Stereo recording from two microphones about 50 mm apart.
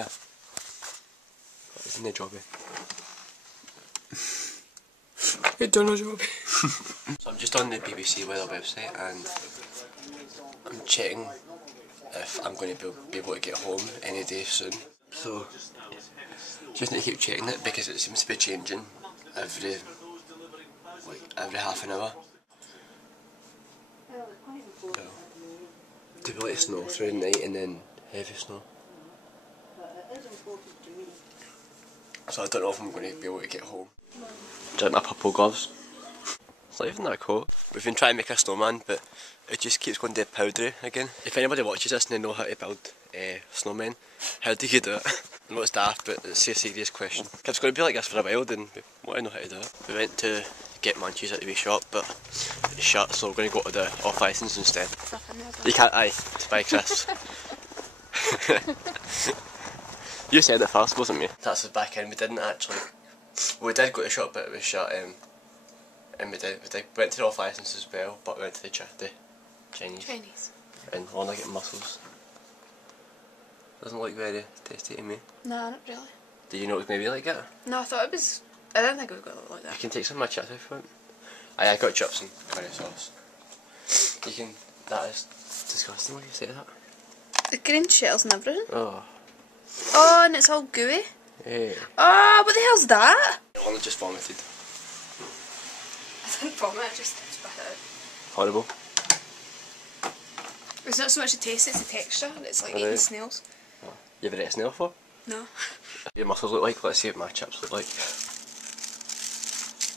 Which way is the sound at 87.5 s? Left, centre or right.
Left.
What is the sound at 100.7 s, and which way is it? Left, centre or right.
Speech, centre.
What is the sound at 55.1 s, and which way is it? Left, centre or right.
Speech, centre.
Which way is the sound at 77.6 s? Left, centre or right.
Left.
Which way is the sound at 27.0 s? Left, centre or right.
Centre.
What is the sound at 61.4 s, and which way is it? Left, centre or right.
Speech, centre.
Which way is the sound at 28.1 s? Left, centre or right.
Centre.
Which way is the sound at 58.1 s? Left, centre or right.
Centre.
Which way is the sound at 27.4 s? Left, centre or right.
Left.